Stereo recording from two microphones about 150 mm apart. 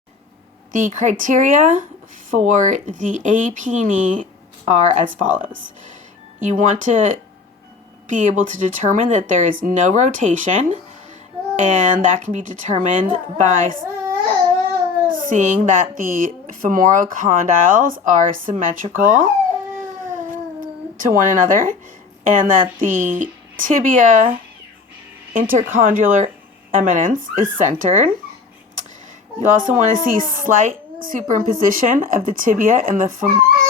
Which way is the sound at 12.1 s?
55° right (ahead or behind).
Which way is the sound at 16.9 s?
60° right (ahead or behind).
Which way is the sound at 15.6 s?
60° right (ahead or behind).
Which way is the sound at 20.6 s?
60° right (ahead or behind).